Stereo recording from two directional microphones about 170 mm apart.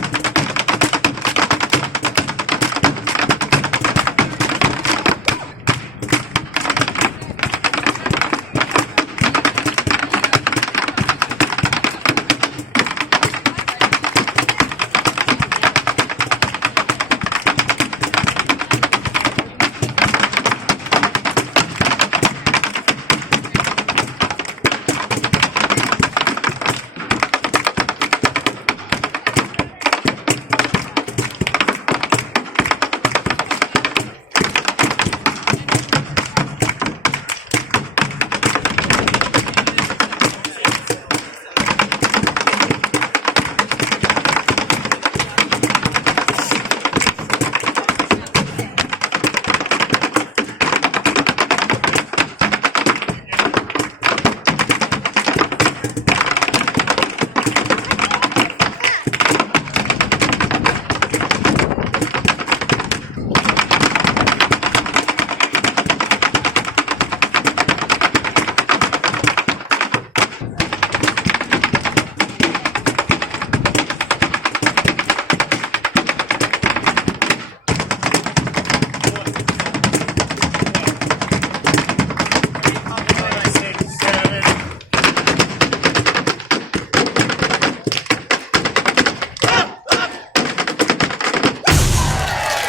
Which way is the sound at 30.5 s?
5° left (ahead or behind).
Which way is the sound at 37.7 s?
15° left (ahead or behind).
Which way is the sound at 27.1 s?
5° left (ahead or behind).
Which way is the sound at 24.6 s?
15° left (ahead or behind).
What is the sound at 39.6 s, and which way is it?
Music, 15° left (ahead or behind).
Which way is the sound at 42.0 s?
15° left (ahead or behind).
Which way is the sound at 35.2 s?
15° left (ahead or behind).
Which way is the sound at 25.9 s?
25° left (ahead or behind).